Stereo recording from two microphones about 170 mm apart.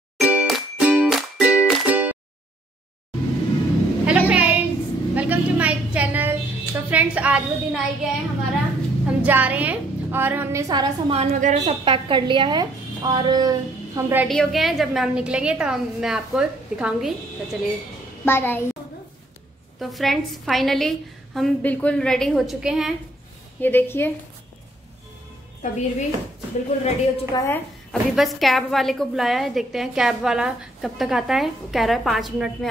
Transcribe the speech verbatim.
Hello friends, welcome to my channel. तो friends, आज वो दिन आ गया है हमारा, हम जा रहे हैं और हमने सारा सामान वगैरह सब पैक कर लिया है और हम रेडी हो गए हैं। जब मैम निकलेंगे तो हम मैं आपको दिखाऊंगी। तो चलिए बाय बाय। तो फ्रेंड्स, फाइनली हम बिल्कुल रेडी हो चुके हैं। ये देखिए, कबीर भी बिल्कुल रेडी हो चुका है। अभी बस कैब वाले को बुलाया है, देखते हैं कैब वाला कब तक आता है। कह रहा है पाँच मिनट में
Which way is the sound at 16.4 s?
5° right (ahead or behind).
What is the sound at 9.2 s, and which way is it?
A woman's voice, 10° right (ahead or behind).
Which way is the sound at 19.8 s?
Centre (ahead or behind).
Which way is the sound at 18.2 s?
10° left (ahead or behind).